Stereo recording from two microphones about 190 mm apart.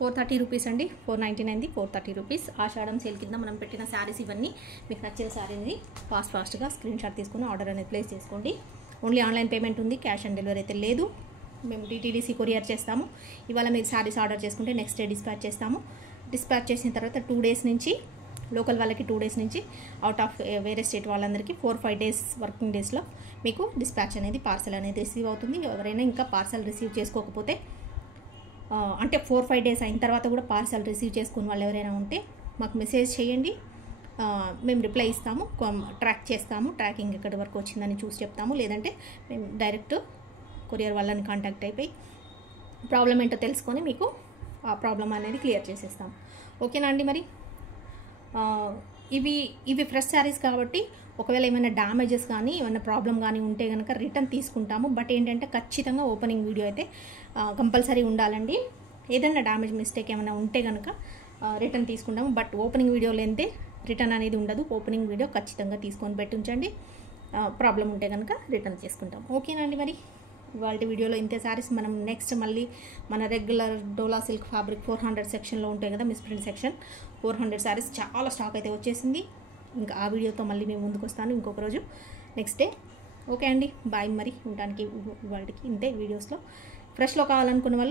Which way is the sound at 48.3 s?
45° right (ahead or behind).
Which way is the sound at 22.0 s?
40° right (ahead or behind).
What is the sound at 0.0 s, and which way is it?
A woman's voice, 55° right (ahead or behind).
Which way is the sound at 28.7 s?
45° right (ahead or behind).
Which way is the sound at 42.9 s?
45° right (ahead or behind).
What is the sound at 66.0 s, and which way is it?
A woman's voice, 45° right (ahead or behind).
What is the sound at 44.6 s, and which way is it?
A woman's voice, 45° right (ahead or behind).